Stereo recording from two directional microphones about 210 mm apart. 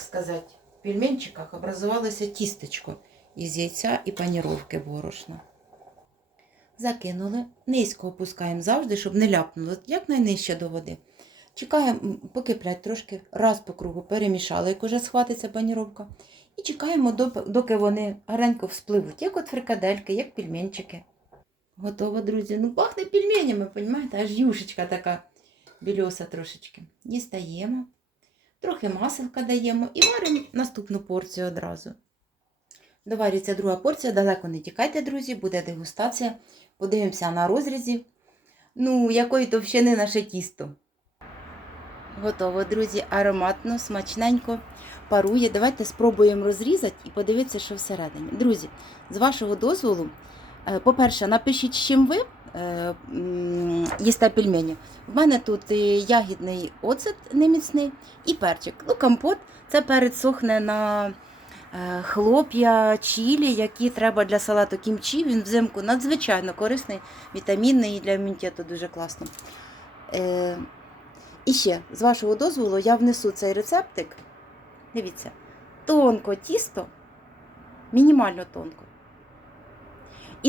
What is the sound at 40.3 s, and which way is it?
Speech, 5° right (ahead or behind).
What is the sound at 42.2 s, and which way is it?
Speech, 5° right (ahead or behind).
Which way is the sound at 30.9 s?
25° right (ahead or behind).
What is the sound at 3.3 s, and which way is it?
Speech, 40° right (ahead or behind).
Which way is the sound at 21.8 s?
35° right (ahead or behind).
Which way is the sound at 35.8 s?
20° right (ahead or behind).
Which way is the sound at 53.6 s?
5° left (ahead or behind).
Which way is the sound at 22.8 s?
60° right (ahead or behind).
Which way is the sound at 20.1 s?
5° right (ahead or behind).